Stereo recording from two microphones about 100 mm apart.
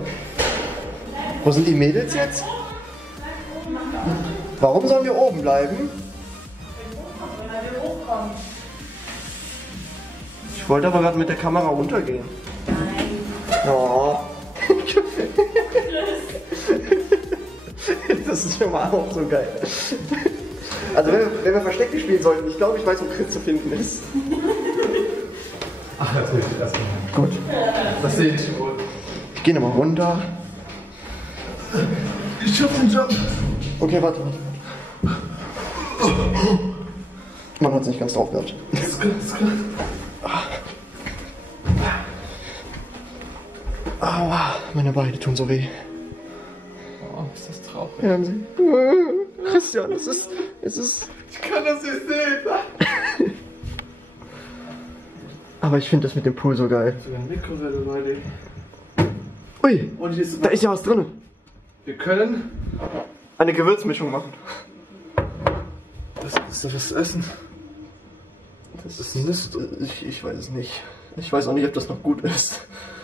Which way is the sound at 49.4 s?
15° right (ahead or behind).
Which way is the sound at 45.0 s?
10° left (ahead or behind).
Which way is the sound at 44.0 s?
10° left (ahead or behind).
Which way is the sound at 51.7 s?
10° left (ahead or behind).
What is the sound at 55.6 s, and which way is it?
Speech, 15° left (ahead or behind).